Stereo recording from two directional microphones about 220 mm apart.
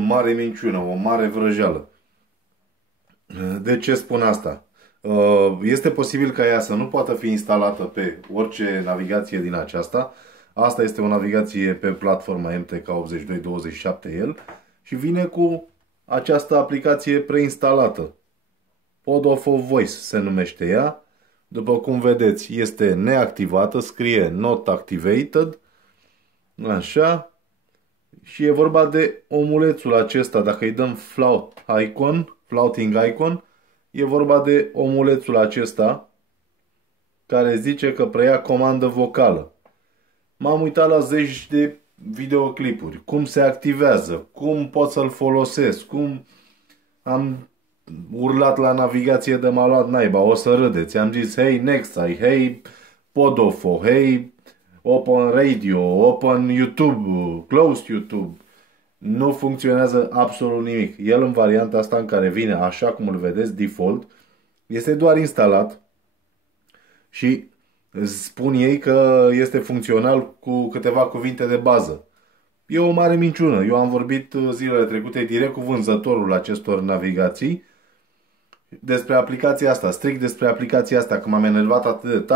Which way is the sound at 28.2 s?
45° right (ahead or behind).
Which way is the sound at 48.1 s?
35° right (ahead or behind).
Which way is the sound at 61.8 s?
45° right (ahead or behind).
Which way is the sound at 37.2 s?
45° right (ahead or behind).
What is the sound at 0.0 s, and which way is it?
Speech, 40° right (ahead or behind).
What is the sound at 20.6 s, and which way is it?
Speech, 45° right (ahead or behind).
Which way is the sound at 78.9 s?
40° right (ahead or behind).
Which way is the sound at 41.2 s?
35° right (ahead or behind).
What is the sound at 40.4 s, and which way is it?
Speech, 45° right (ahead or behind).